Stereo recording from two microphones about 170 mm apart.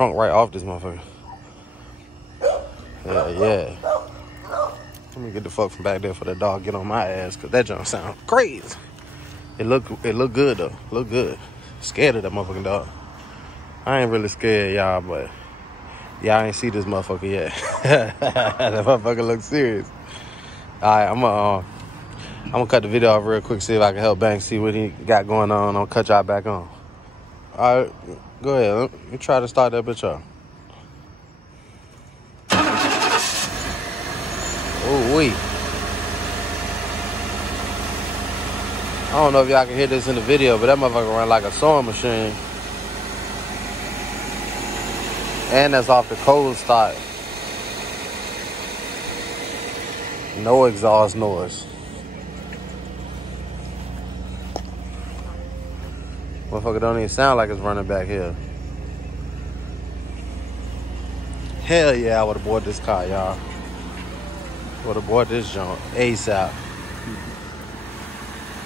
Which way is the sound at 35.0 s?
Centre (ahead or behind).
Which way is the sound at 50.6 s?
15° right (ahead or behind).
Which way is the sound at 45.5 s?
15° right (ahead or behind).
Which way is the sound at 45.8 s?
15° right (ahead or behind).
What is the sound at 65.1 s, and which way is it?
Speech, 5° left (ahead or behind).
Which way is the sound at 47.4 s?
65° right (ahead or behind).